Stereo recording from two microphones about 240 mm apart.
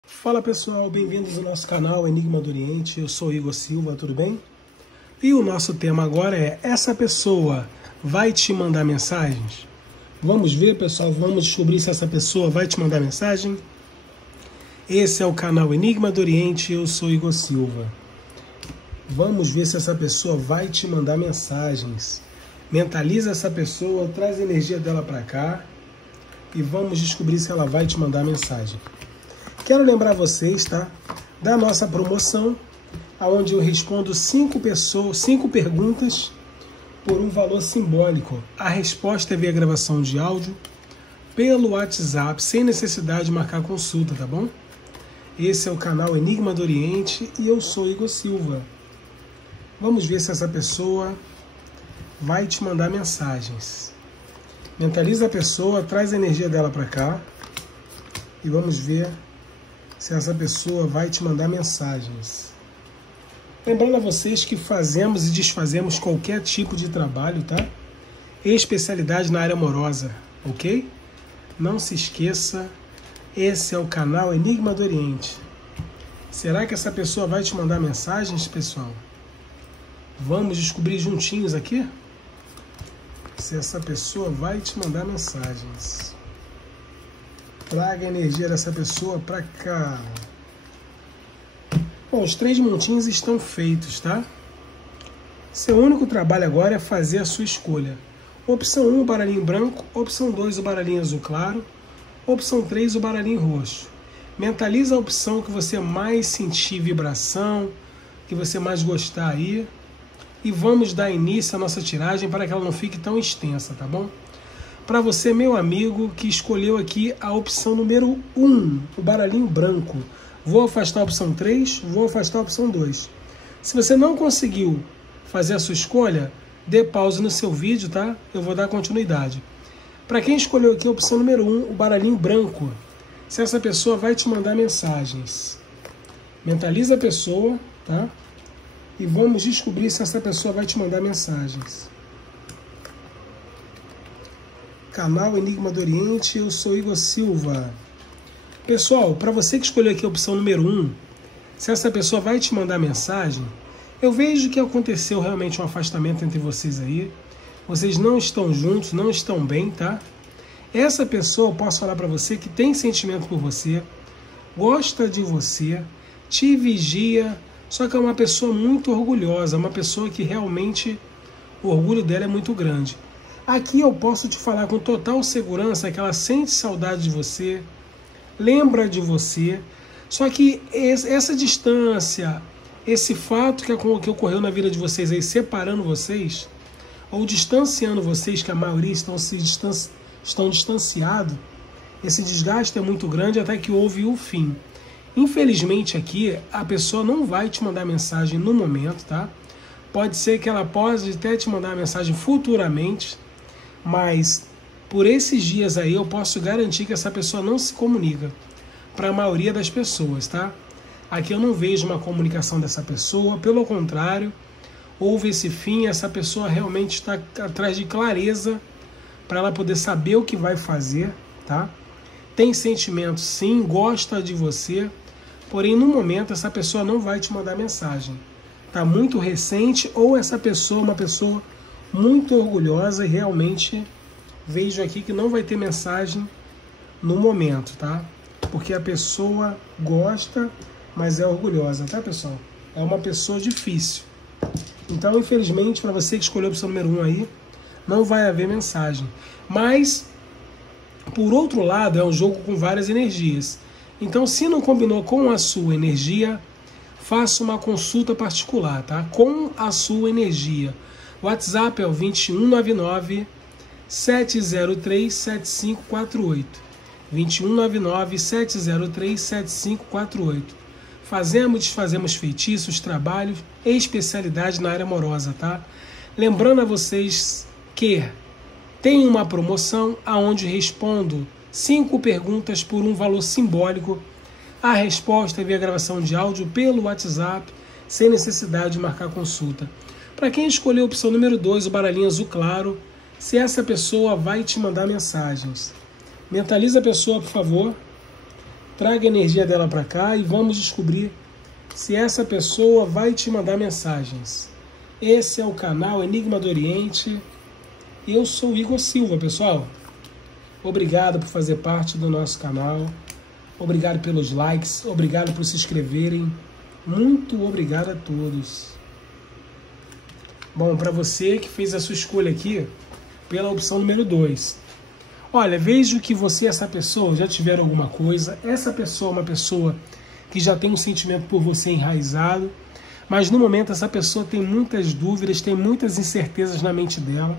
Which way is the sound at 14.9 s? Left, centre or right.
Centre.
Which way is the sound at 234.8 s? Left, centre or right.
Centre.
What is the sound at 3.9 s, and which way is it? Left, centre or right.
Speech, centre.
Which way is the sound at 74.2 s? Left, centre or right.
Centre.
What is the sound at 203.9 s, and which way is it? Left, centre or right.
Speech, centre.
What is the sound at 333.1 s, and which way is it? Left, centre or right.
Speech, centre.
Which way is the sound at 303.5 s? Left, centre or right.
Centre.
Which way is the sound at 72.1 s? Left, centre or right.
Centre.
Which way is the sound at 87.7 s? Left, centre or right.
Centre.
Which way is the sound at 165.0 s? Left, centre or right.
Centre.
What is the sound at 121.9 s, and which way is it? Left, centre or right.
A man's voice, centre.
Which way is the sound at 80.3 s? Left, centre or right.
Centre.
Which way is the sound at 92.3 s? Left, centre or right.
Centre.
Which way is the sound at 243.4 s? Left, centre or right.
Centre.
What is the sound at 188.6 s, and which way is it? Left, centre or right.
Speech, centre.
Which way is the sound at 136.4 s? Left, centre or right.
Left.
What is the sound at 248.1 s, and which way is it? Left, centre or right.
Speech, centre.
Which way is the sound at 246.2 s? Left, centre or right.
Centre.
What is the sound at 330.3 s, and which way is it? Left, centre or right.
Speech, centre.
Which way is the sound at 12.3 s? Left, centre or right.
Centre.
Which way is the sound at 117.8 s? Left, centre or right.
Centre.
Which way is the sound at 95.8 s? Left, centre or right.
Left.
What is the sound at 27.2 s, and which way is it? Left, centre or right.
Speech, centre.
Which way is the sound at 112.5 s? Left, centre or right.
Centre.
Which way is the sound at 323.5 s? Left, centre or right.
Centre.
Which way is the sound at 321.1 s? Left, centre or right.
Centre.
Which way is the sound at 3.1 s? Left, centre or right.
Centre.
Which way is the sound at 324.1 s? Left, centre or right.
Centre.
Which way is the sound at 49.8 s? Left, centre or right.
Centre.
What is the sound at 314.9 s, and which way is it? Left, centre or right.
A man's voice, centre.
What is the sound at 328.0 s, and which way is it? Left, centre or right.
A man's voice, centre.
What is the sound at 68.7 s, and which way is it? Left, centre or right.
Speech, centre.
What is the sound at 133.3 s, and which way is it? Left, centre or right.
A man's voice, centre.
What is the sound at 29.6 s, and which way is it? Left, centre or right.
Speech, centre.